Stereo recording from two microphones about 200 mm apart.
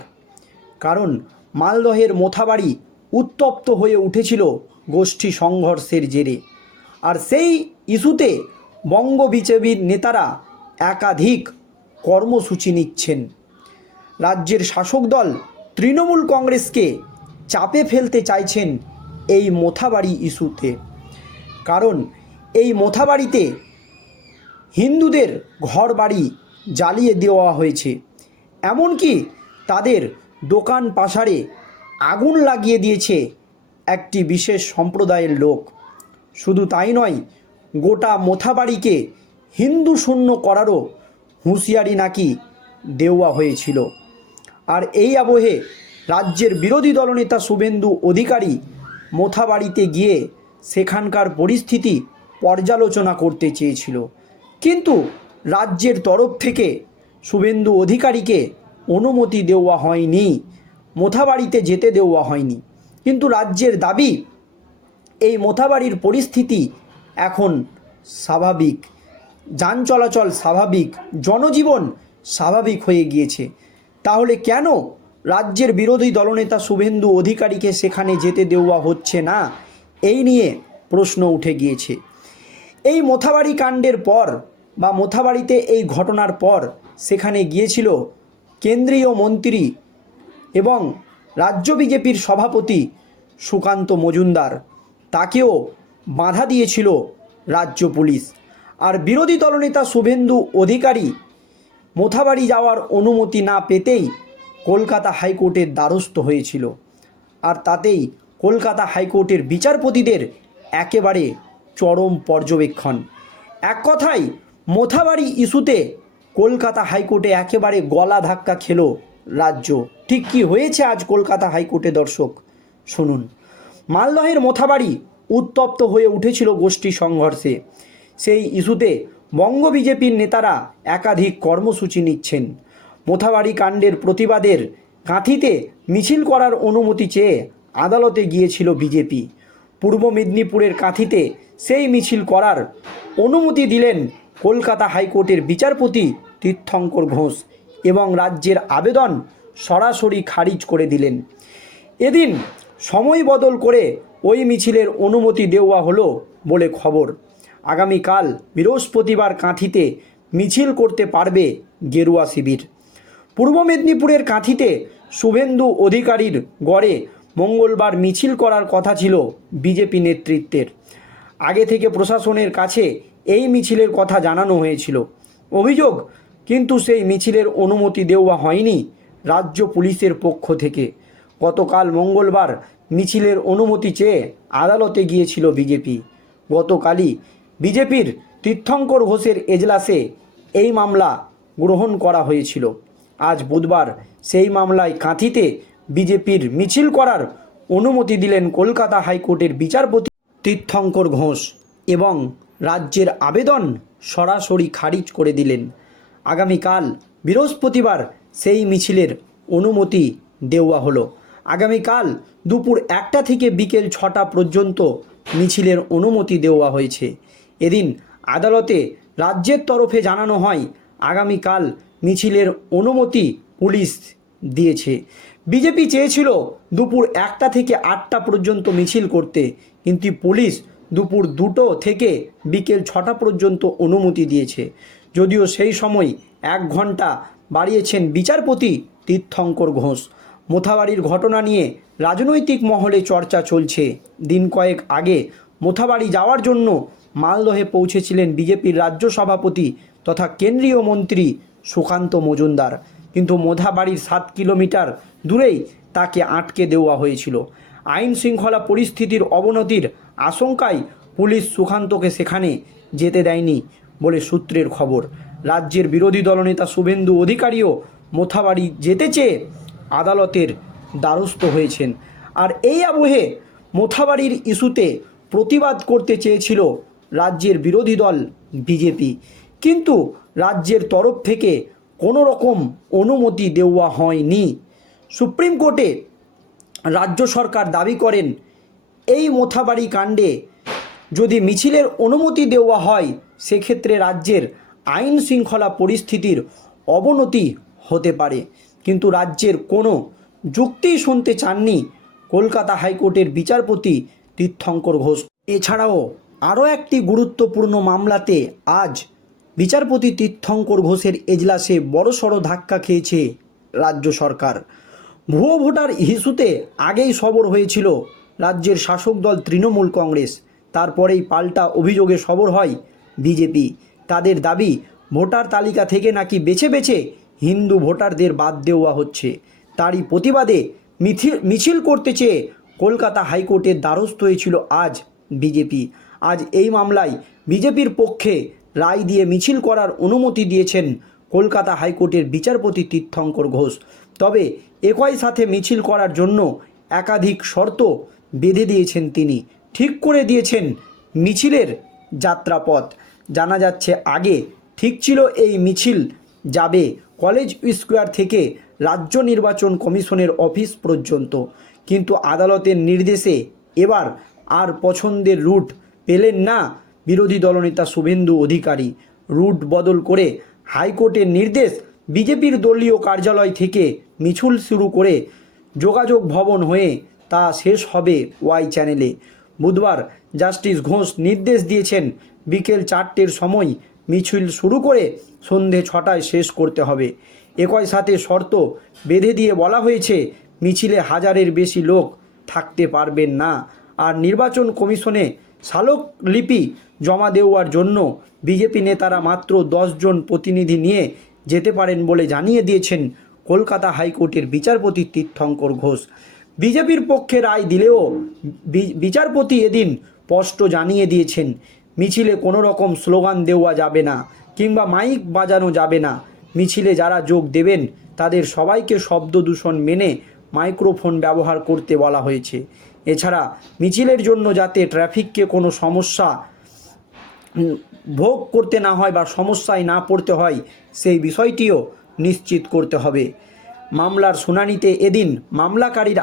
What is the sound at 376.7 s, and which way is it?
Speech, 45° left (ahead or behind).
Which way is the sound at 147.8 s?
75° left (ahead or behind).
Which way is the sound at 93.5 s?
40° left (ahead or behind).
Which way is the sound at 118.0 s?
65° left (ahead or behind).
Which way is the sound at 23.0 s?
40° left (ahead or behind).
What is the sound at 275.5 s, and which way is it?
Speech, 40° left (ahead or behind).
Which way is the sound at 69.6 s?
40° left (ahead or behind).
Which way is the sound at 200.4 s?
40° left (ahead or behind).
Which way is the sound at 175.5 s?
90° left.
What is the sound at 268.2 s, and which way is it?
Speech, 60° left (ahead or behind).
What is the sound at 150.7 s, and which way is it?
Speech, 65° left (ahead or behind).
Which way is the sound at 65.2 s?
40° left (ahead or behind).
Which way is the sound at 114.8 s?
45° left (ahead or behind).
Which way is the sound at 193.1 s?
85° left.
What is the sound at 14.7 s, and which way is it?
Speech, 40° left (ahead or behind).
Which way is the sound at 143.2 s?
70° left (ahead or behind).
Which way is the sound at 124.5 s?
80° left.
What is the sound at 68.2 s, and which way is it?
A man's voice, 40° left (ahead or behind).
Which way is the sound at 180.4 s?
85° left.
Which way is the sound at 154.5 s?
80° left.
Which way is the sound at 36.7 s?
40° left (ahead or behind).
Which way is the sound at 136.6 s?
70° left (ahead or behind).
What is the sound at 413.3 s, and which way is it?
Speech, 45° left (ahead or behind).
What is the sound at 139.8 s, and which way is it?
Speech, 75° left (ahead or behind).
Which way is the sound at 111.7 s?
40° left (ahead or behind).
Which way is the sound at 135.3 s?
45° left (ahead or behind).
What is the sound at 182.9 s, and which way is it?
Speech, 90° left.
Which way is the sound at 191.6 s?
70° left (ahead or behind).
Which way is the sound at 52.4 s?
40° left (ahead or behind).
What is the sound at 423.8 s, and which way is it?
Speech, 45° left (ahead or behind).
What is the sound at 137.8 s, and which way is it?
Speech, 45° left (ahead or behind).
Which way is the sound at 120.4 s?
70° left (ahead or behind).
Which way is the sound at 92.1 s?
40° left (ahead or behind).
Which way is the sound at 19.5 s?
40° left (ahead or behind).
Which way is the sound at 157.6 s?
90° left.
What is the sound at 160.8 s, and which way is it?
Speech, 80° left.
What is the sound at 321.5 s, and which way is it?
A man's voice, 45° left (ahead or behind).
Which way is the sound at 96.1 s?
45° left (ahead or behind).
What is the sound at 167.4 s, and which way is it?
Speech, 70° left (ahead or behind).